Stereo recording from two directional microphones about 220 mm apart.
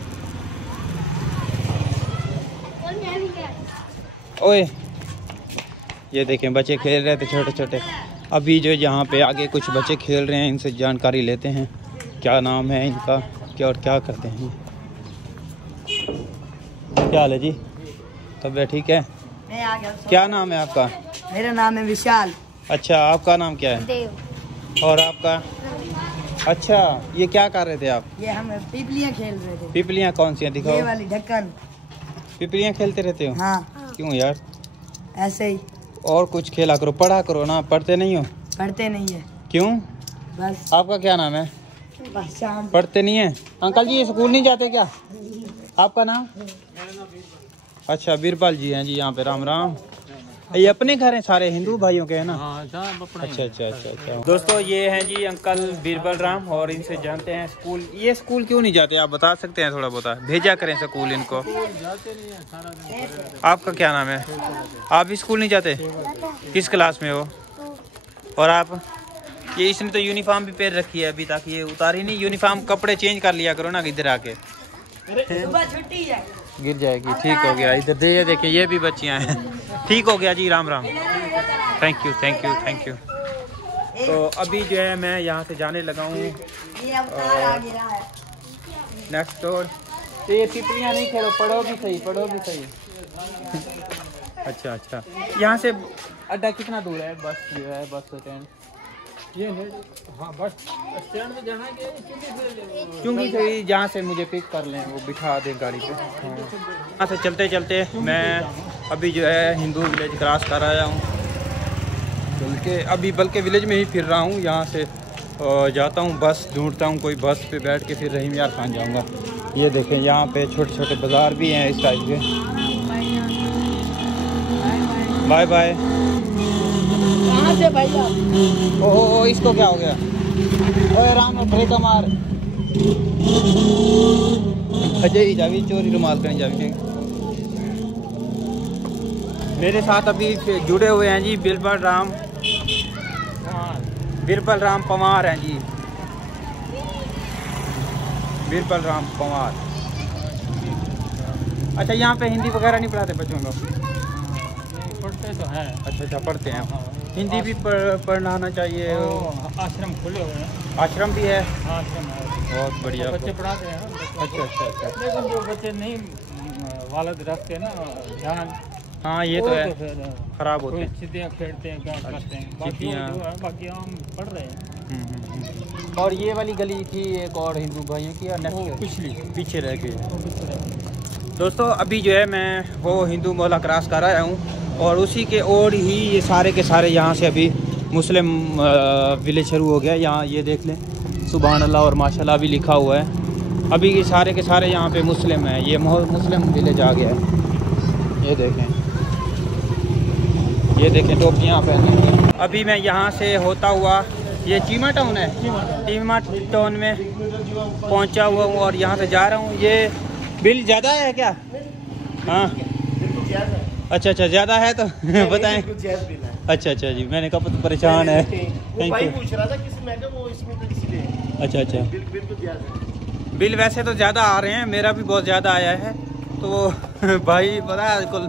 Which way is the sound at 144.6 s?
5° right (ahead or behind).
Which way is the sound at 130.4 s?
5° right (ahead or behind).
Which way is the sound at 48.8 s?
25° left (ahead or behind).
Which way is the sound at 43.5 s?
25° left (ahead or behind).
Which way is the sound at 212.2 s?
Centre (ahead or behind).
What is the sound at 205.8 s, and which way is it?
Speech, centre (ahead or behind).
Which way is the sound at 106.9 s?
5° right (ahead or behind).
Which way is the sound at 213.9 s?
Centre (ahead or behind).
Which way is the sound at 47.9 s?
10° left (ahead or behind).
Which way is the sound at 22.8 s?
5° left (ahead or behind).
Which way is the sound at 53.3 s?
30° left (ahead or behind).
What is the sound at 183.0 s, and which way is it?
Speech, 5° right (ahead or behind).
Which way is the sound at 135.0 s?
10° left (ahead or behind).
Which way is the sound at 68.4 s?
5° right (ahead or behind).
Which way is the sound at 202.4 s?
Centre (ahead or behind).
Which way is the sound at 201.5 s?
15° left (ahead or behind).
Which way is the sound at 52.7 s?
Centre (ahead or behind).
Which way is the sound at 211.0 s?
10° left (ahead or behind).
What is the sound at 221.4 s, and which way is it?
Speech, centre (ahead or behind).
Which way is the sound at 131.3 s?
25° left (ahead or behind).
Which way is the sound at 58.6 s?
30° left (ahead or behind).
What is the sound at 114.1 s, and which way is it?
Speech, centre (ahead or behind).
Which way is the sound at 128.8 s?
10° left (ahead or behind).